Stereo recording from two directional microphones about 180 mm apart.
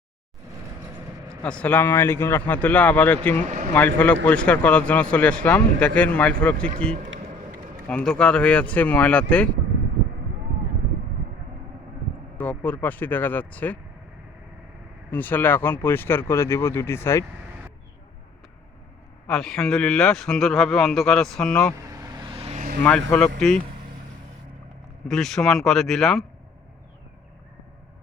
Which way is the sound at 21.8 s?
20° right (ahead or behind).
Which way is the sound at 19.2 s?
5° left (ahead or behind).